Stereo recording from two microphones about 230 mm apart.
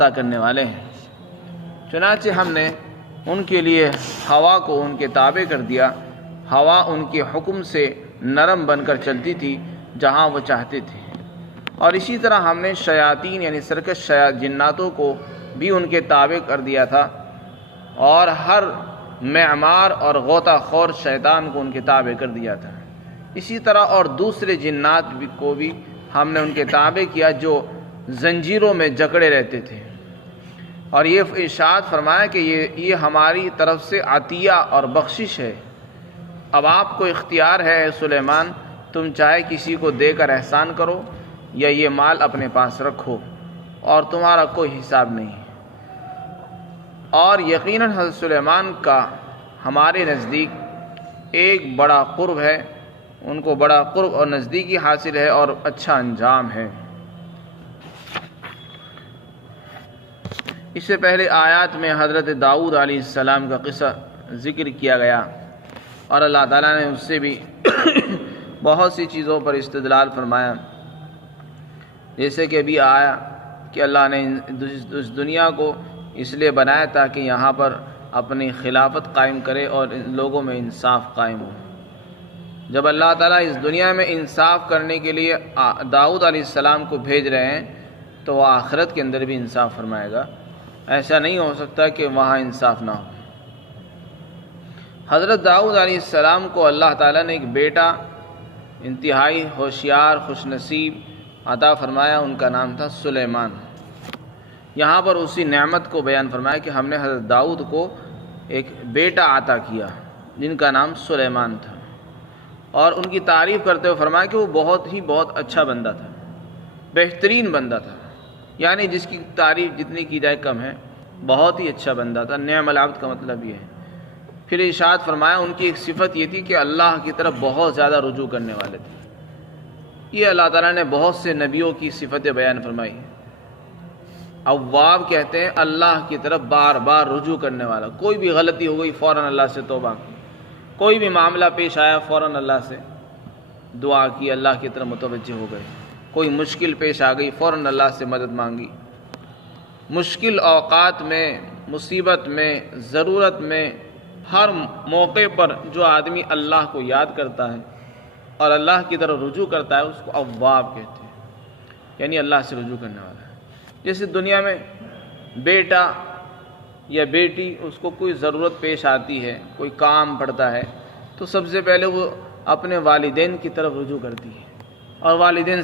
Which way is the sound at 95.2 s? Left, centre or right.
Left.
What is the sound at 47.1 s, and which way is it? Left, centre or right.
A man's voice, left.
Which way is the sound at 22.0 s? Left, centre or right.
Left.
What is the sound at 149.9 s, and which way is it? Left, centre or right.
A man's voice, left.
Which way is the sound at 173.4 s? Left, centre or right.
Left.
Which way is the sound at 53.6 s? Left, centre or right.
Left.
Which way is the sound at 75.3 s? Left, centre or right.
Left.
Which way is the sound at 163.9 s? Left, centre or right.
Left.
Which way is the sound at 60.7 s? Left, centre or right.
Left.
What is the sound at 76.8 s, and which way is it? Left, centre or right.
A man's voice, left.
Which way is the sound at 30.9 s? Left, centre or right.
Left.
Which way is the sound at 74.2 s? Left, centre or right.
Left.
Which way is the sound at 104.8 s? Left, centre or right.
Left.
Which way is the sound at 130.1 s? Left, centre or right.
Left.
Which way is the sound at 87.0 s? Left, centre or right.
Left.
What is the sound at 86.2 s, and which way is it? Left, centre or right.
A man's voice, left.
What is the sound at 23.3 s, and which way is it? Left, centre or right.
A man's voice, left.